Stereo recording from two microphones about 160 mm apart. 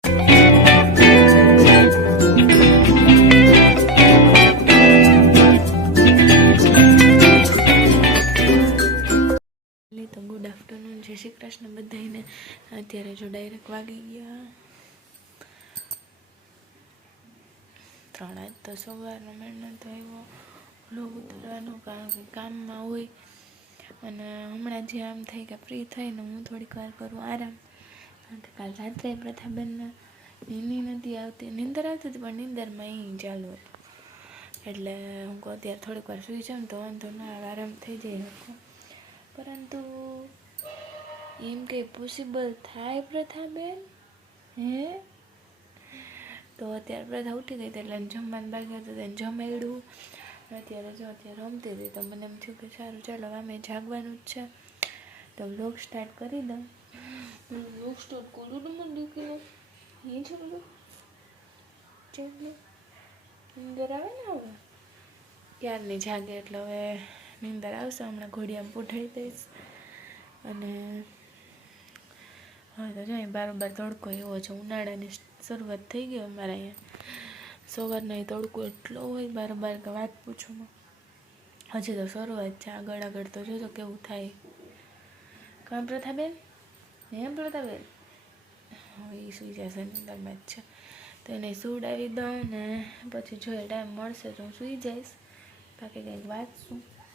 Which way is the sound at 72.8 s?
15° left (ahead or behind).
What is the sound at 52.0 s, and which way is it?
Speech, 25° right (ahead or behind).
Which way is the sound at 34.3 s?
10° right (ahead or behind).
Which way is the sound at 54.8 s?
10° right (ahead or behind).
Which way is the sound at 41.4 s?
30° right (ahead or behind).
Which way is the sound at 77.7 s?
Centre (ahead or behind).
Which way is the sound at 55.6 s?
15° right (ahead or behind).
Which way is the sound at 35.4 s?
15° right (ahead or behind).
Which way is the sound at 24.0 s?
10° right (ahead or behind).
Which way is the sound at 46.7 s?
5° right (ahead or behind).